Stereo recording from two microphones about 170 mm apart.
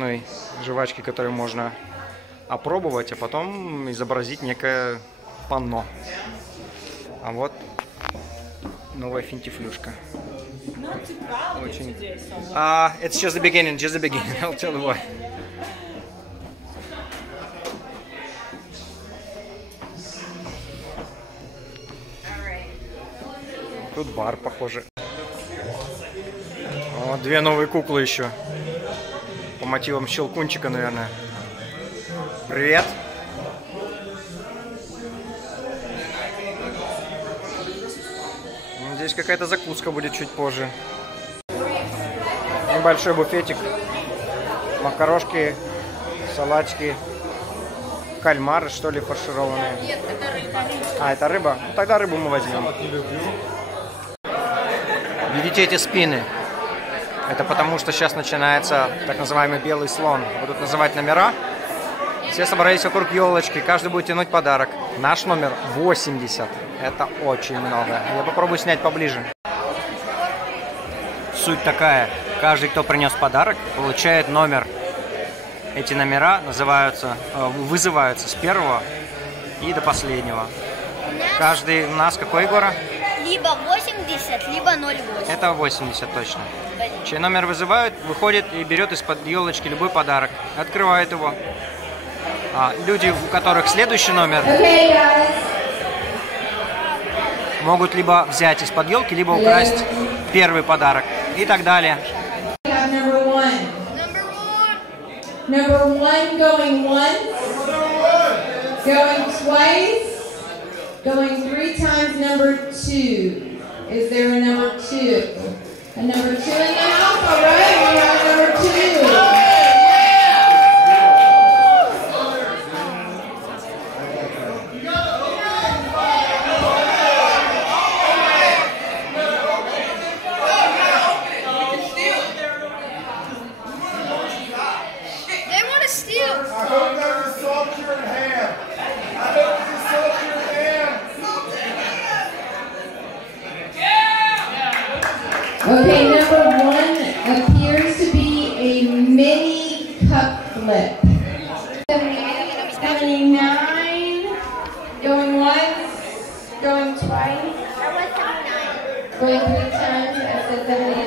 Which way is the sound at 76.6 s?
15° right (ahead or behind).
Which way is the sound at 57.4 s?
Centre (ahead or behind).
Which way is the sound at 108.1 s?
Centre (ahead or behind).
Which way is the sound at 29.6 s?
Centre (ahead or behind).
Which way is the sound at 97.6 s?
20° right (ahead or behind).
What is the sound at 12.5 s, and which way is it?
Speech, 5° right (ahead or behind).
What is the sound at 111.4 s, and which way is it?
Speech, centre (ahead or behind).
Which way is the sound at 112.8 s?
Centre (ahead or behind).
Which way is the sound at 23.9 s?
Centre (ahead or behind).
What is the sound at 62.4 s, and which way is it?
Speech, centre (ahead or behind).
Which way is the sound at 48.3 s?
Centre (ahead or behind).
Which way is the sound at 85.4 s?
5° right (ahead or behind).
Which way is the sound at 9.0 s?
Centre (ahead or behind).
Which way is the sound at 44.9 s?
Centre (ahead or behind).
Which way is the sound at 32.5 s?
10° left (ahead or behind).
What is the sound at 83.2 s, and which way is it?
A woman's voice, 40° left (ahead or behind).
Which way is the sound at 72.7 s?
15° right (ahead or behind).